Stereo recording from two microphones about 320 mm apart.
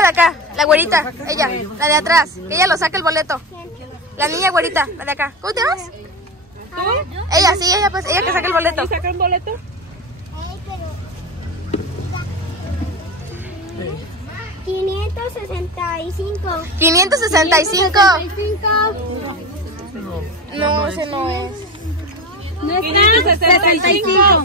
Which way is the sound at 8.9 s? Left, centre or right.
Right.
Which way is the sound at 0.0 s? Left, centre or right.
Centre.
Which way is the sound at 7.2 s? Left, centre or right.
Centre.